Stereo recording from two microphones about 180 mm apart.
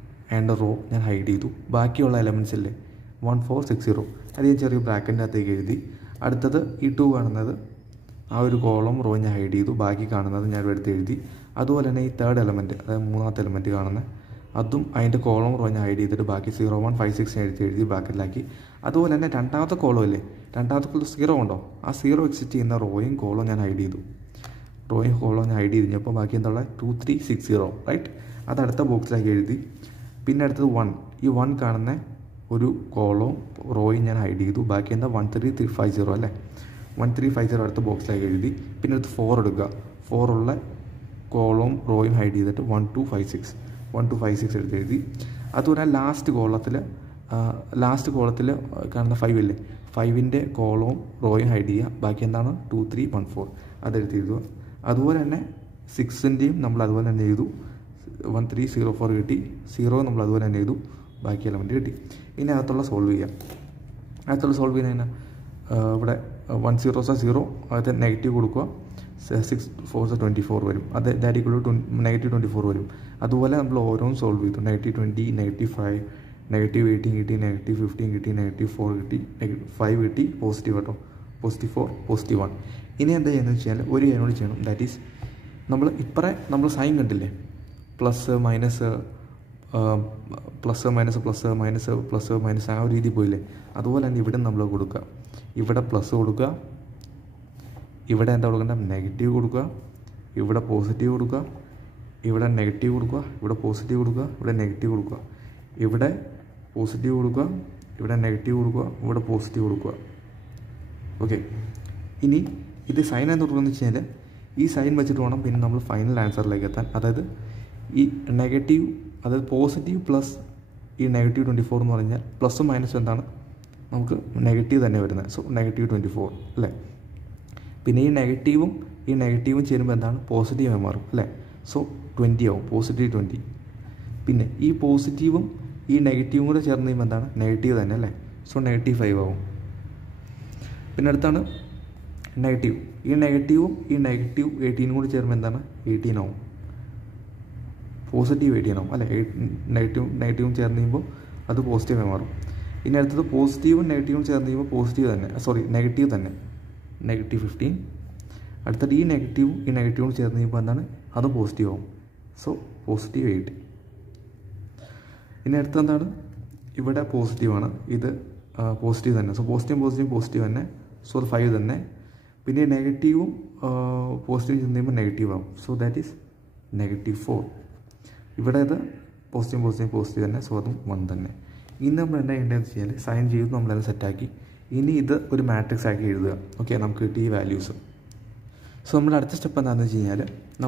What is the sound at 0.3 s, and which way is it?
Speech, 30° right (ahead or behind).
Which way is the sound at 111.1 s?
20° right (ahead or behind).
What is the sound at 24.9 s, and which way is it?
Speech, 30° right (ahead or behind).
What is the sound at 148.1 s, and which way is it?
A man's voice, 20° right (ahead or behind).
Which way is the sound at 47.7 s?
25° right (ahead or behind).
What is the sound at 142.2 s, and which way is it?
Speech, 20° right (ahead or behind).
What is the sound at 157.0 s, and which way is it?
Speech, 45° right (ahead or behind).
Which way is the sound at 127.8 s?
30° right (ahead or behind).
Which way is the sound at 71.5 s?
25° right (ahead or behind).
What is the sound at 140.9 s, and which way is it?
A man's voice, 40° right (ahead or behind).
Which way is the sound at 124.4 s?
25° right (ahead or behind).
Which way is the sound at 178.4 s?
20° right (ahead or behind).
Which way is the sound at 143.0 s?
20° right (ahead or behind).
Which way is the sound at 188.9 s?
25° right (ahead or behind).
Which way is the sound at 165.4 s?
20° right (ahead or behind).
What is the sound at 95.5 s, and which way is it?
A man's voice, 25° right (ahead or behind).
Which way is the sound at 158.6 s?
25° right (ahead or behind).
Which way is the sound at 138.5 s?
45° right (ahead or behind).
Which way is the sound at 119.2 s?
30° right (ahead or behind).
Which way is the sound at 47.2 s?
25° right (ahead or behind).